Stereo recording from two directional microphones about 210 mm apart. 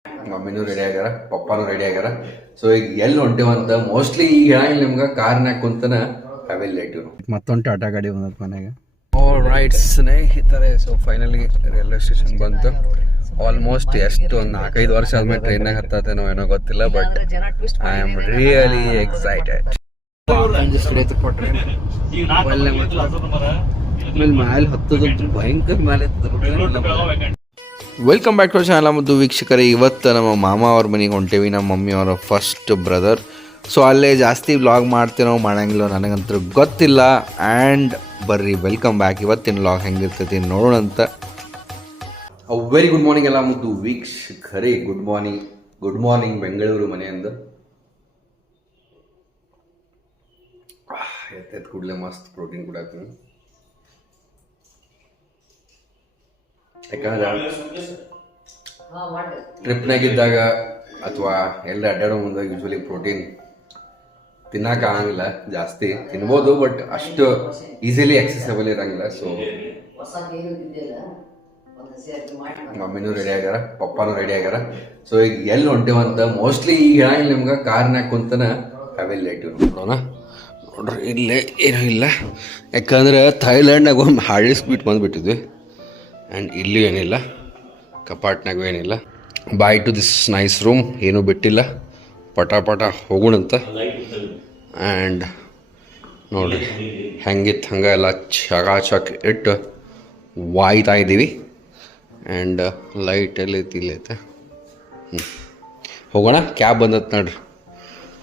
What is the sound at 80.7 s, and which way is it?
Speech, 10° left (ahead or behind).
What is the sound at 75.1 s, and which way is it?
A man's voice, 15° right (ahead or behind).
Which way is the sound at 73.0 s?
15° right (ahead or behind).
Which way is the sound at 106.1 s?
30° left (ahead or behind).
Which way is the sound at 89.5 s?
15° left (ahead or behind).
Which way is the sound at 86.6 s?
5° left (ahead or behind).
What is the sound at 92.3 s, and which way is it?
Speech, 10° left (ahead or behind).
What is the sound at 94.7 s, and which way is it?
Speech, 10° left (ahead or behind).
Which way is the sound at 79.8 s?
25° left (ahead or behind).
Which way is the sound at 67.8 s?
10° right (ahead or behind).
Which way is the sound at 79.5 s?
Centre (ahead or behind).